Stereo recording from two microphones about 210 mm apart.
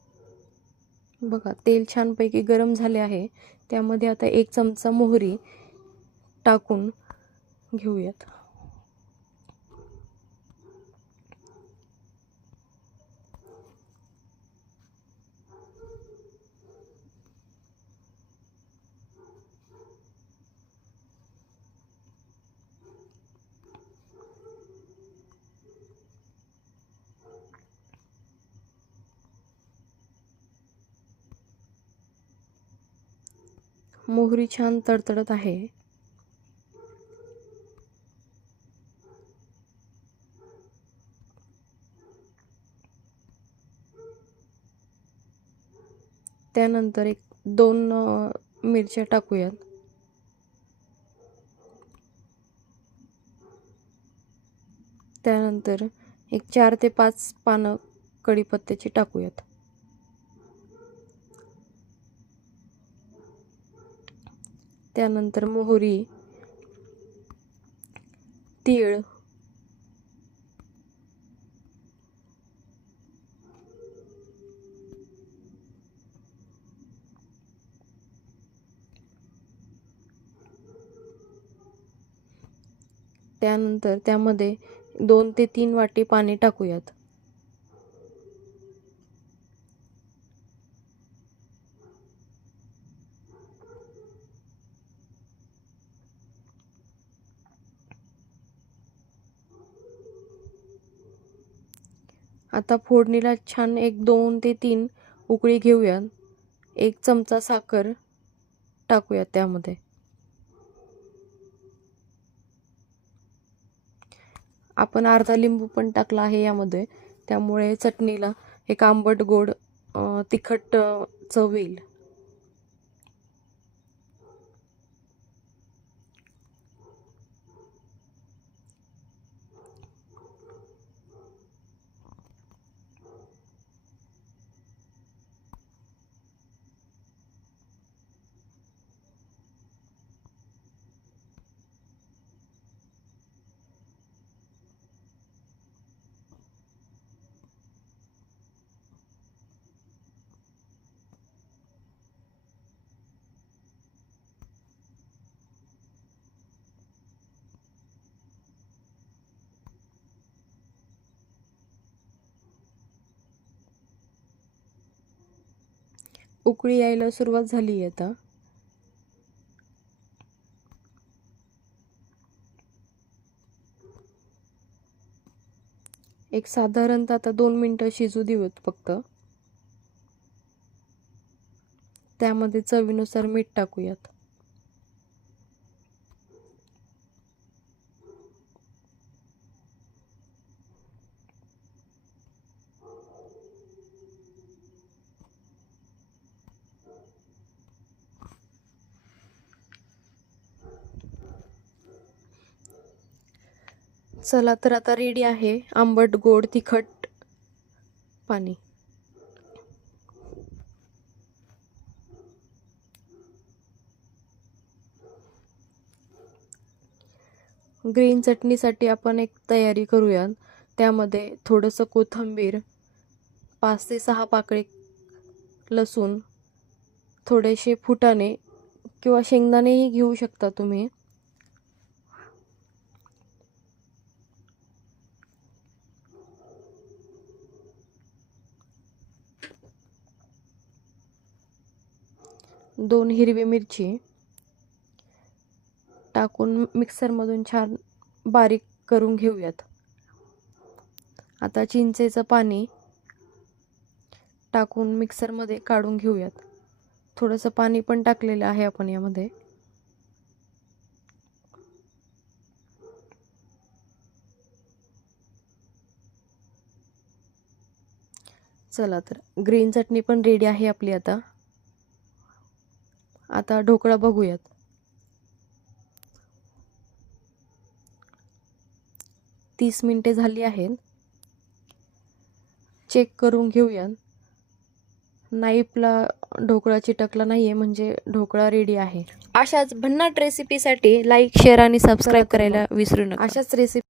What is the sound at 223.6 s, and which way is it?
A woman's voice, 55° right (ahead or behind).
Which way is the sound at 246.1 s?
50° right (ahead or behind).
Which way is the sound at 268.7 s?
55° right (ahead or behind).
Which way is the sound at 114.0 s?
55° right (ahead or behind).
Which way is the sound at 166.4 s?
50° right (ahead or behind).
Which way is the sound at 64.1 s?
55° right (ahead or behind).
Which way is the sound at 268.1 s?
55° right (ahead or behind).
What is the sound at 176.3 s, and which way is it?
Speech, 50° right (ahead or behind).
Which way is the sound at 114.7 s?
55° right (ahead or behind).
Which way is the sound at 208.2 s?
55° right (ahead or behind).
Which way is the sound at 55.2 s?
55° right (ahead or behind).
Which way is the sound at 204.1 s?
55° right (ahead or behind).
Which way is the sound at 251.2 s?
55° right (ahead or behind).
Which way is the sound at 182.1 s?
50° right (ahead or behind).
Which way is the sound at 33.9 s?
50° right (ahead or behind).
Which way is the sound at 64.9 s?
55° right (ahead or behind).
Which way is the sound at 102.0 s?
50° right (ahead or behind).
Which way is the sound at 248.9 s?
50° right (ahead or behind).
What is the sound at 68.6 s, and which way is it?
A woman's voice, 55° right (ahead or behind).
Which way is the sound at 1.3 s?
50° right (ahead or behind).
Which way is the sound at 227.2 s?
50° right (ahead or behind).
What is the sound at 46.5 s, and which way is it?
Speech, 55° right (ahead or behind).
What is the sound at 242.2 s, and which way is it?
Speech, 50° right (ahead or behind).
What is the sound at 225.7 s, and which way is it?
A woman's voice, 50° right (ahead or behind).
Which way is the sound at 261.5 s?
50° right (ahead or behind).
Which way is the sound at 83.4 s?
55° right (ahead or behind).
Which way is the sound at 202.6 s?
55° right (ahead or behind).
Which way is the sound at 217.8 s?
50° right (ahead or behind).